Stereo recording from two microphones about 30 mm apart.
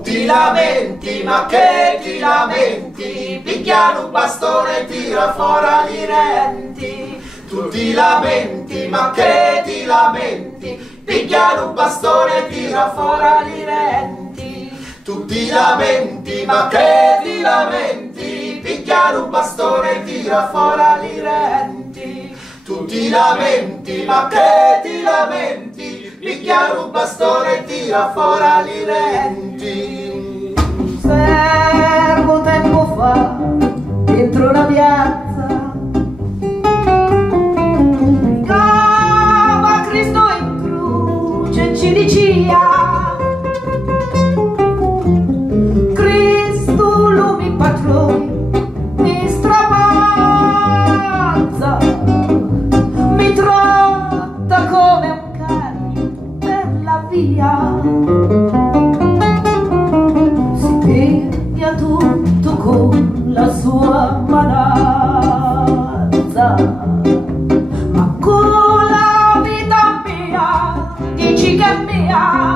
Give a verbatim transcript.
Ti lamenti, ma che ti lamenti? Picchiano un bastone e tira fuori i denti. Tu ti lamenti, ma che ti lamenti? Picchiano un bastone e tira fuori i denti. Tu ti lamenti, ma che ti lamenti? Picchiano un bastone e tira fuori i denti. Tu ti lamenti, ma che ti lamenti? Picchiano un bastone e tira fuori i denti. Osservo tempo fa, dentro la piazza, pregava Cristo in croce e ci diceva: Cristo l'uomo patrone, mi strapazza, mi tratta come un cane per la via. Si piglia tutto con la sua manazza, ma con la vita mia dici che è mia.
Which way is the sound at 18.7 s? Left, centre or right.
Centre.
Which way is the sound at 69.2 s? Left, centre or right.
Centre.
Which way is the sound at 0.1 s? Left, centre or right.
Centre.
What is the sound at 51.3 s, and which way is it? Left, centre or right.
Music, centre.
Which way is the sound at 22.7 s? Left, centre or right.
Centre.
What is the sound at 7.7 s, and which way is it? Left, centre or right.
A capella, centre.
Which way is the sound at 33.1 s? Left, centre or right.
Centre.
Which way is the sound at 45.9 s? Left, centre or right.
Right.